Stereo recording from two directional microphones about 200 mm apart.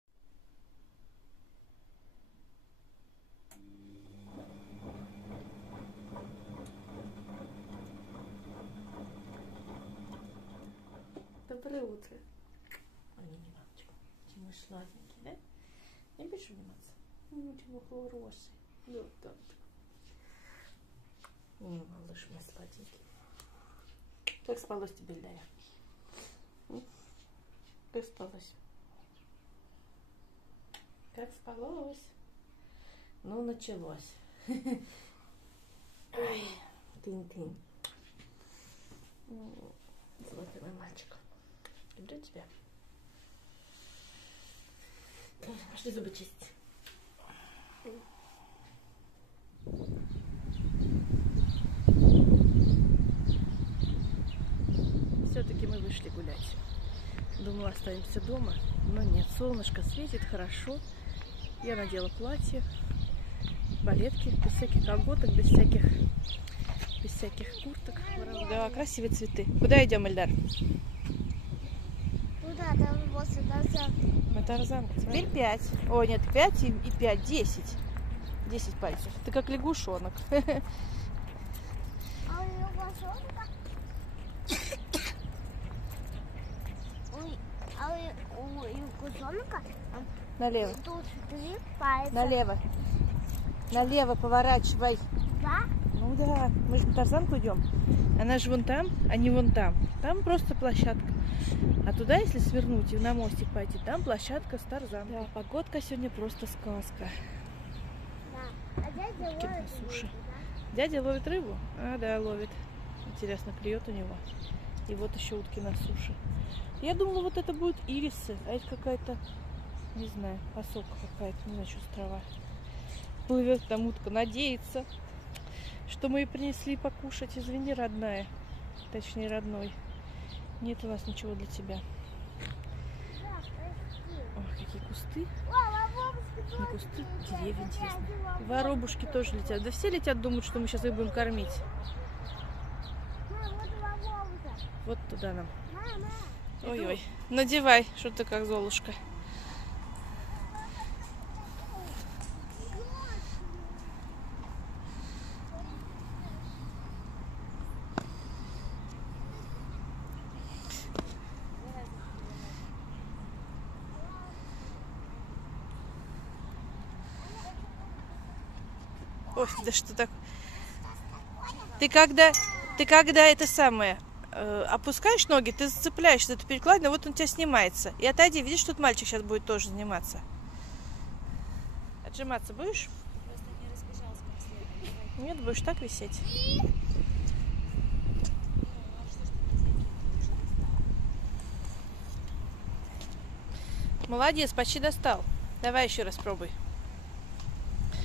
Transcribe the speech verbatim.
Доброе утро. Ой, не мамочка. Тима сладенький, да? Не будешь обниматься? Ну, Тима хороший. Да, да, да. Не, малыш мой сладенький. Как спалось тебе, Ляя? Как спалось? Как спалось? Ну, началось. Ой, тынь-тынь. Золотой мой мальчик. Люблю тебя. Пошли зубы чистить. Все-таки мы вышли гулять. Думала, останемся дома, но нет. Солнышко светит хорошо. Я надела платье, балетки, без всяких колготок, без всяких, без всяких курток. Да, красивые цветы. Куда идем, Эльдар? Куда? Там возле Тарзанки. На Тарзанку. Теперь пять. О, нет, пять и, и пять, десять. Десять пальцев. Ты как лягушонок. А у лягушонка? А у лягушонка? Налево. Тут три пальца. Налево. Налево поворачивай. Да? Ну да. Мы же на Тарзанку идем. Она же вон там, а не вон там. Там просто площадка. А туда, если свернуть и на мостик пойти, там площадка с Тарзанкой. Да, погодка сегодня просто сказка. Да. А дядя ловит рыбу, да? Дядя ловит рыбу? А, да, ловит. Интересно, клюет у него. И вот еще утки на суше. Я думала, вот это будут ирисы, а это какая-то, не знаю, посока какая-то, не знаю, что за трава. Плывет там утка, надеется, что мы ей принесли покушать. Извини, родная, точнее, родной. Нет у нас ничего для тебя. Ох, какие кусты. Не кусты, деревья, интересно. Воробушки тоже летят. Да все летят, думают, что мы сейчас их будем кормить. Вот туда нам. Ой-ой, надевай, что ты как Золушка. Ой, да что так? Ты когда, ты когда это самое... опускаешь ноги, ты зацепляешь эту перекладину, вот он у тебя снимается. И отойди, видишь, тут мальчик сейчас будет тоже заниматься. Отжиматься будешь? Нет, будешь так висеть. Молодец, почти достал. Давай еще раз пробуй.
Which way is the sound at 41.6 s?
20° left (ahead or behind).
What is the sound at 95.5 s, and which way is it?
Speech, centre (ahead or behind).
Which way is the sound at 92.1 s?
15° left (ahead or behind).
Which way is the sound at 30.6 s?
25° left (ahead or behind).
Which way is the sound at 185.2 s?
Centre (ahead or behind).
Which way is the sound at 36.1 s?
25° left (ahead or behind).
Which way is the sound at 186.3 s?
45° left (ahead or behind).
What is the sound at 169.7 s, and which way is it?
Speech, 5° right (ahead or behind).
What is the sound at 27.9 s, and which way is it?
Speech, 20° left (ahead or behind).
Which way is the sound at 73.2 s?
5° left (ahead or behind).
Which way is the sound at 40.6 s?
20° left (ahead or behind).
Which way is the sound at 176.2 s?
5° right (ahead or behind).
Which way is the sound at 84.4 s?
Centre (ahead or behind).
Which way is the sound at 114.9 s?
5° left (ahead or behind).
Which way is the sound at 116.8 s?
5° left (ahead or behind).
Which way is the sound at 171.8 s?
5° right (ahead or behind).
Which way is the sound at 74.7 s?
Centre (ahead or behind).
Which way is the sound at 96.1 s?
15° left (ahead or behind).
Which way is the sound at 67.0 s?
5° left (ahead or behind).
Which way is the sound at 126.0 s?
5° right (ahead or behind).